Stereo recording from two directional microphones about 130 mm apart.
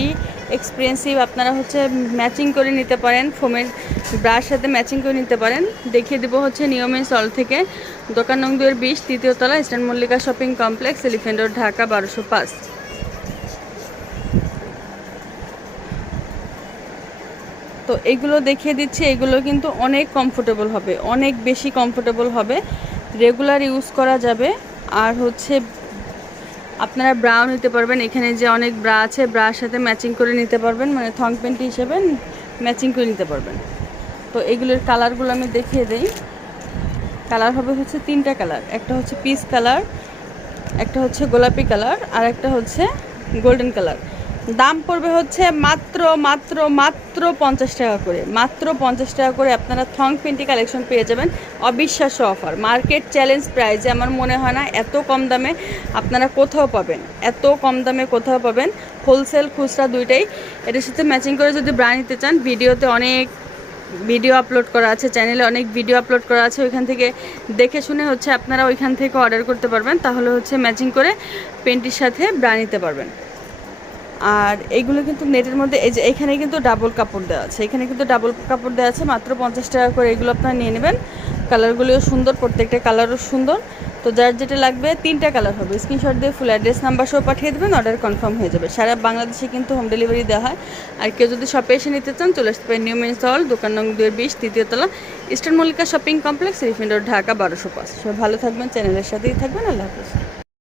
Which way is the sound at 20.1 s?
Centre (ahead or behind).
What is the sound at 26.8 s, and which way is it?
Speech, centre (ahead or behind).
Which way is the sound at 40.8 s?
Centre (ahead or behind).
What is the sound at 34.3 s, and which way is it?
Speech, 10° right (ahead or behind).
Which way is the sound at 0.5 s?
5° left (ahead or behind).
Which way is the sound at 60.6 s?
5° right (ahead or behind).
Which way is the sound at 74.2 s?
Centre (ahead or behind).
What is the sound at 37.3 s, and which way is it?
Speech, 10° right (ahead or behind).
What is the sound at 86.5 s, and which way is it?
A woman's voice, centre (ahead or behind).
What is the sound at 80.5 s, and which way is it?
A woman's voice, 5° right (ahead or behind).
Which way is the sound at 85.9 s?
10° left (ahead or behind).